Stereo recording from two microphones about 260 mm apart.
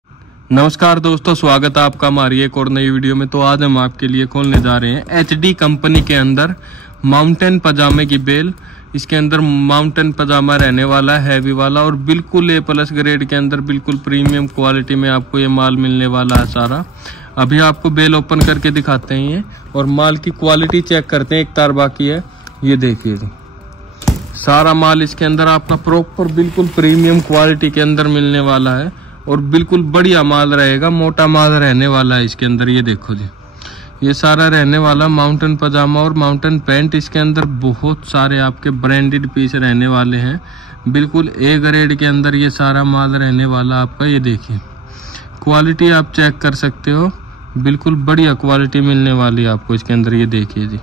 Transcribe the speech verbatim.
नमस्कार दोस्तों, स्वागत है आपका हमारी एक और नई वीडियो में। तो आज हम आपके लिए खोलने जा रहे हैं एच डी कंपनी के अंदर माउंटेन पजामे की बेल। इसके अंदर माउंटेन पजामा रहने वाला है, हैवी वाला, और बिल्कुल ए प्लस ग्रेड के अंदर बिल्कुल प्रीमियम क्वालिटी में आपको ये माल मिलने वाला है सारा। अभी आपको बेल ओपन करके दिखाते हैं ये, और माल की क्वालिटी चेक करते हैं। एक तार बाकी है, ये देखिए सारा माल इसके अंदर आपका प्रॉपर बिल्कुल प्रीमियम क्वालिटी के अंदर मिलने वाला है, और बिल्कुल बढ़िया माल रहेगा, मोटा माल रहने वाला है इसके अंदर। ये देखो जी, ये सारा रहने वाला माउंटेन पजामा और माउंटेन पैंट। इसके अंदर बहुत सारे आपके ब्रांडेड पीस रहने वाले हैं, बिल्कुल ए ग्रेड के अंदर ये सारा माल रहने वाला आपका। ये देखिए क्वालिटी आप चेक कर सकते हो, बिल्कुल बढ़िया क्वालिटी मिलने वाली है आपको इसके अंदर। ये देखिए जी।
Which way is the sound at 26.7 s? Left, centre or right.
Centre.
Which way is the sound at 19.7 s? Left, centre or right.
Centre.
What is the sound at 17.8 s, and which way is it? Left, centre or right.
A man's voice, centre.